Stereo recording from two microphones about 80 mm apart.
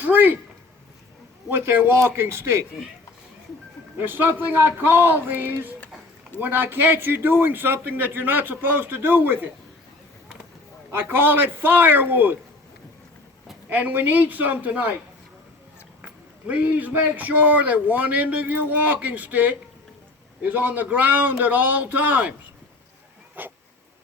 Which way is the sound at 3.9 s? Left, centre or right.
Right.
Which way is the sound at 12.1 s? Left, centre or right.
Right.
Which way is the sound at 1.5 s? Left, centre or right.
Right.